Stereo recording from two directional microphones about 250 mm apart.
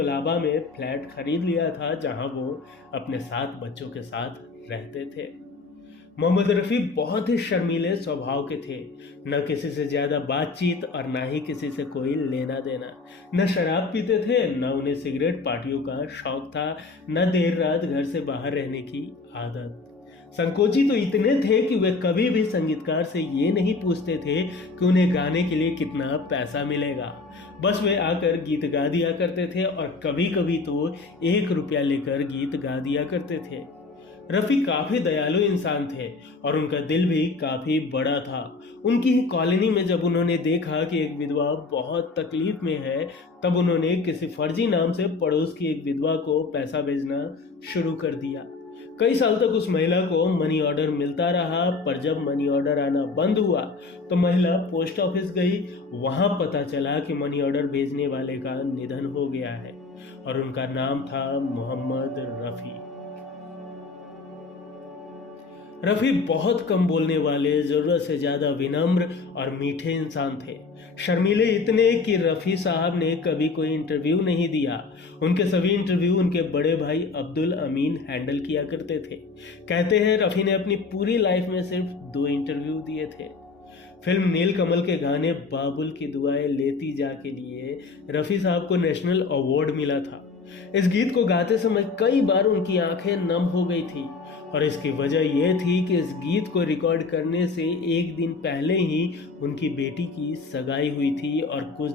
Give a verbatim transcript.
कोलाबा में फ्लैट खरीद लिया था जहां वो अपने सात बच्चों के साथ रहते थे। मोहम्मद रफ़ी बहुत ही शर्मीले स्वभाव के थे, न किसी से ज़्यादा बातचीत और ना ही किसी से कोई लेना देना। न शराब पीते थे, न उन्हें सिगरेट पार्टियों का शौक था, न देर रात घर से बाहर रहने की आदत। संकोची तो इतने थे कि वे कभी भी संगीतकार से ये नहीं पूछते थे कि उन्हें गाने के लिए कितना पैसा मिलेगा। बस वे आकर गीत गा दिया करते थे और कभी कभी तो एक रुपया लेकर गीत गा दिया करते थे। रफ़ी काफ़ी दयालु इंसान थे और उनका दिल भी काफ़ी बड़ा था। उनकी ही कॉलोनी में जब उन्होंने देखा कि एक विधवा बहुत तकलीफ में है, तब उन्होंने किसी फर्जी नाम से पड़ोस की एक विधवा को पैसा भेजना शुरू कर दिया। कई साल तक उस महिला को मनी ऑर्डर मिलता रहा, पर जब मनी ऑर्डर आना बंद हुआ तो महिला पोस्ट ऑफिस गई। वहां पता चला कि मनी ऑर्डर भेजने वाले का निधन हो गया है और उनका नाम था मोहम्मद रफ़ी। रफ़ी बहुत कम बोलने वाले, ज़रूरत से ज़्यादा विनम्र और मीठे इंसान थे। शर्मीले इतने कि रफ़ी साहब ने कभी कोई इंटरव्यू नहीं दिया। उनके सभी इंटरव्यू उनके बड़े भाई अब्दुल अमीन हैंडल किया करते थे। कहते हैं रफ़ी ने अपनी पूरी लाइफ में सिर्फ दो इंटरव्यू दिए थे। फिल्म नीलकमल के गाने बाबुल की दुआएं लेती जा के लिए रफ़ी साहब को नेशनल अवार्ड मिला था। इस गीत को गाते समय कई बार उनकी आंखें नम हो गई थी और इसकी वजह यह थी कि इस गीत को रिकॉर्ड करने से एक दिन पहले ही उनकी बेटी की सगाई हुई थी और कुछ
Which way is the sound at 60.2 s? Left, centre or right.
Left.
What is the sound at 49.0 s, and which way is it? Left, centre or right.
A man's voice, left.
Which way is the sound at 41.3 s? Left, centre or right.
Left.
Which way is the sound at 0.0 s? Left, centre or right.
Left.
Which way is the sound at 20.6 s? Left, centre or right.
Left.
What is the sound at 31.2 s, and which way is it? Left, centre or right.
Speech, left.